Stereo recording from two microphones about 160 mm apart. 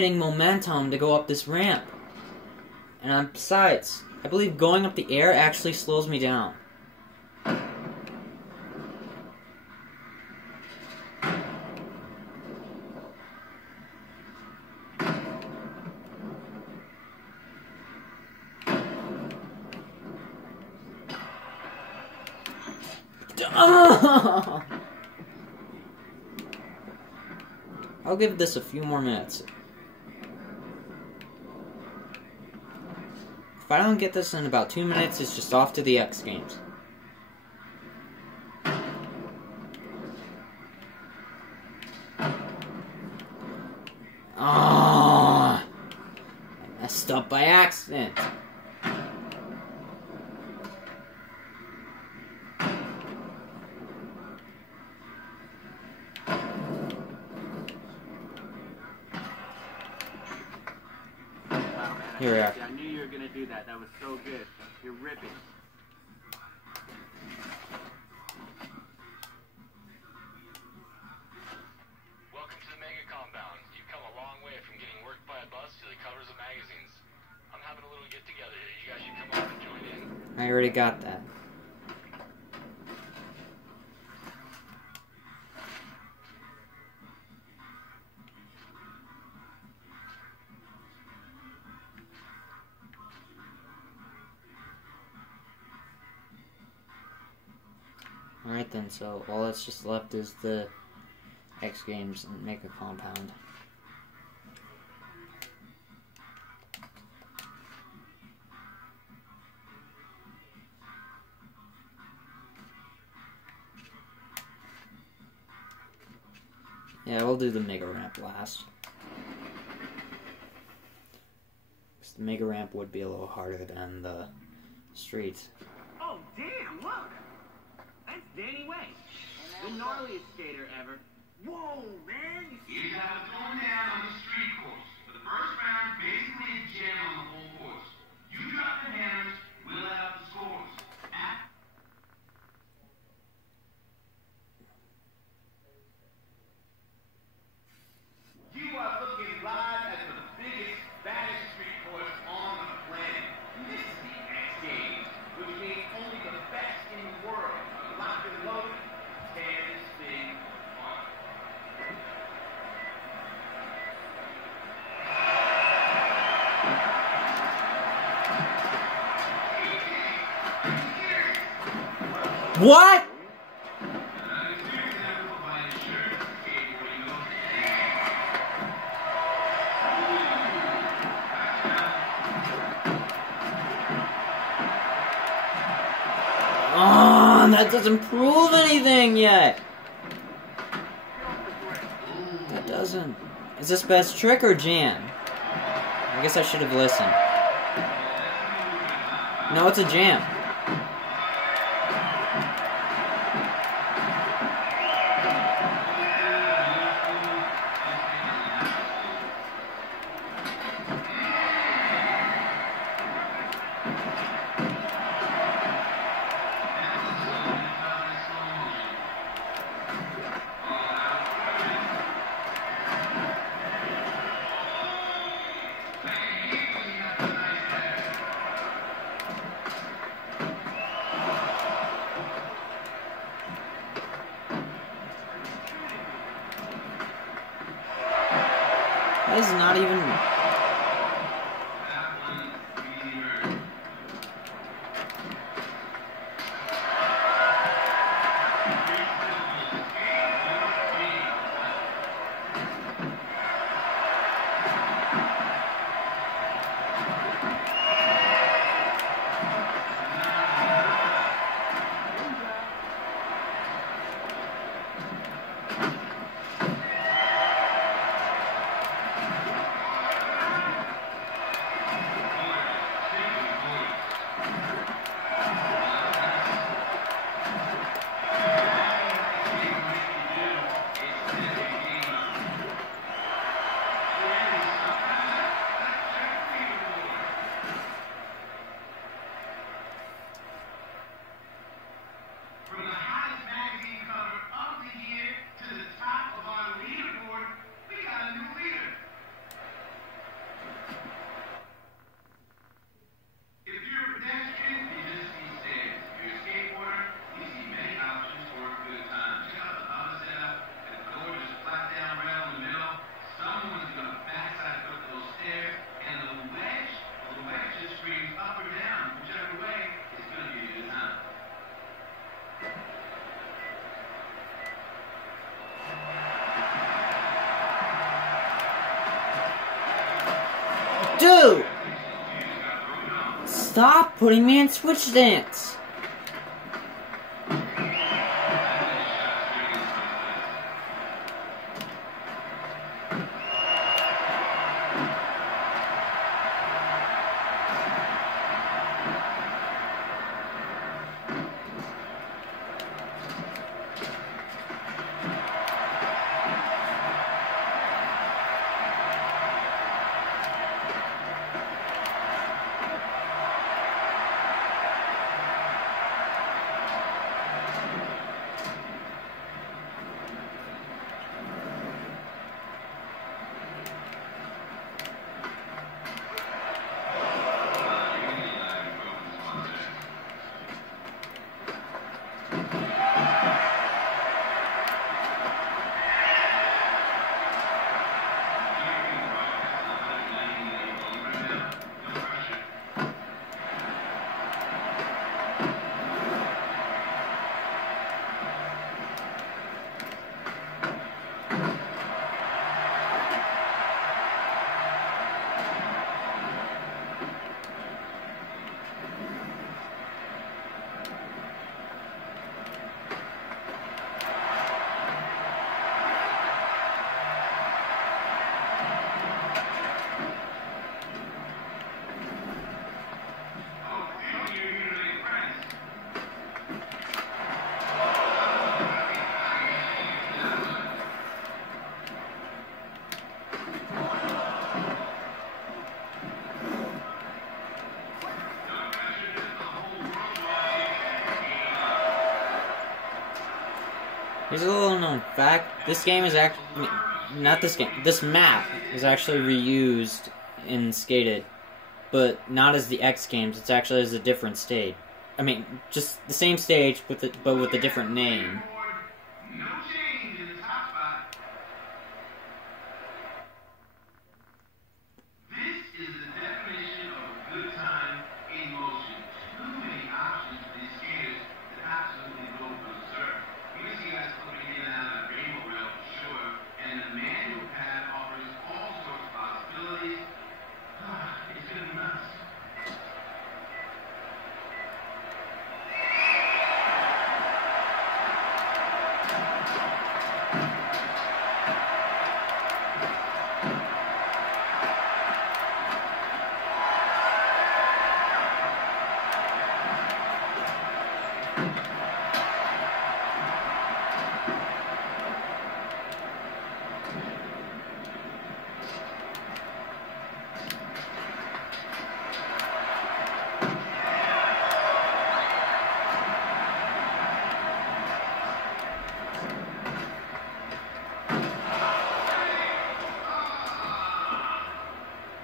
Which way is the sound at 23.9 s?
35° left (ahead or behind).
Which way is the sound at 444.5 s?
35° left (ahead or behind).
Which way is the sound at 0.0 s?
35° left (ahead or behind).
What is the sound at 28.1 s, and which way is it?
Speech, 40° left (ahead or behind).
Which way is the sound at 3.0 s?
40° left (ahead or behind).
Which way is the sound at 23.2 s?
40° left (ahead or behind).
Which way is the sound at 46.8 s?
35° left (ahead or behind).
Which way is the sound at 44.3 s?
40° left (ahead or behind).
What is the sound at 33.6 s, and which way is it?
Speech, 35° left (ahead or behind).